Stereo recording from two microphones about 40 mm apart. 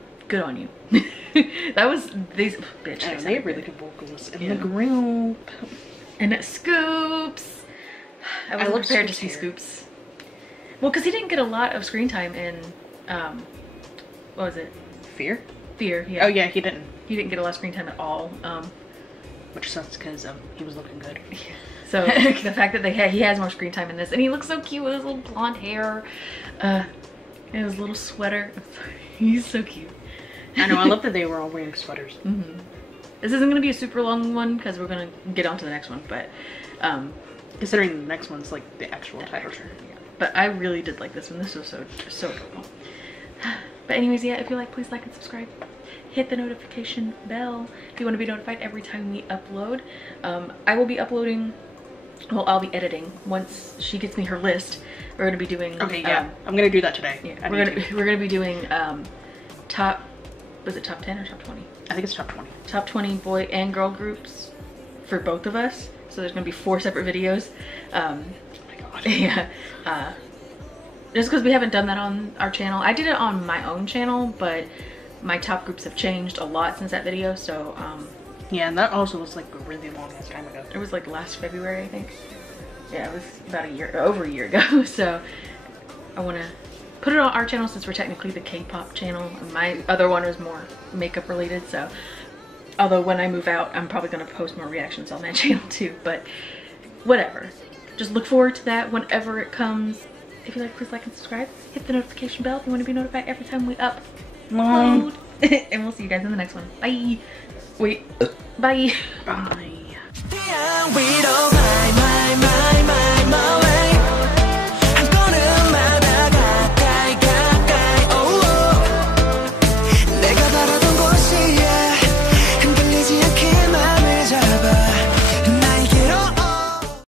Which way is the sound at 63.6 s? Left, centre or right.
Centre.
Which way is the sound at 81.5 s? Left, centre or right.
Centre.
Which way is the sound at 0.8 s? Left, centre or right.
Right.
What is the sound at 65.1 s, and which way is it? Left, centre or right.
A woman's voice, centre.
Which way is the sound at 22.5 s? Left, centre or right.
Centre.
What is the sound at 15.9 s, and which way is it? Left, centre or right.
A woman's voice, centre.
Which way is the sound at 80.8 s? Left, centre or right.
Centre.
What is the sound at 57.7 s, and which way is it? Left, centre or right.
Speech, centre.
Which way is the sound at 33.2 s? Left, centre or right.
Centre.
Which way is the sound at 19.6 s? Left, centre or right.
Centre.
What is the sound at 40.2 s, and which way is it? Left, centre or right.
A woman's voice, centre.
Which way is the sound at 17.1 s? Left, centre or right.
Centre.